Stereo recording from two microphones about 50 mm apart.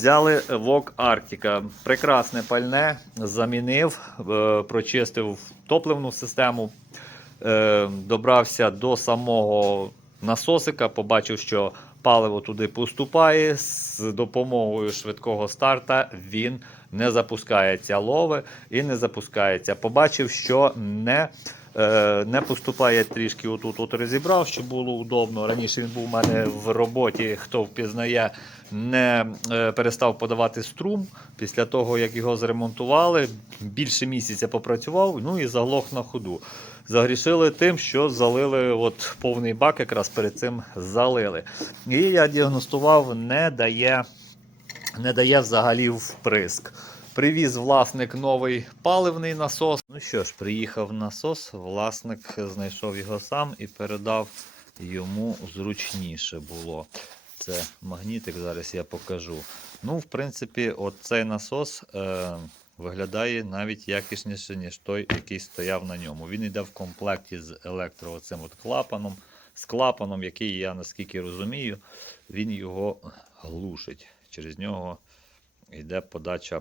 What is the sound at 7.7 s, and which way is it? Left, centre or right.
Speech, left.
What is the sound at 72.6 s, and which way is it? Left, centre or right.
Speech, centre.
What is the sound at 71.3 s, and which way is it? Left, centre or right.
Speech, left.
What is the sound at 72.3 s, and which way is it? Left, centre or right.
Speech, left.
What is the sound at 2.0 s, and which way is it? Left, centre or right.
Speech, left.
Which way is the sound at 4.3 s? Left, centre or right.
Left.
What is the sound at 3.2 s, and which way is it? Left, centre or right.
Speech, left.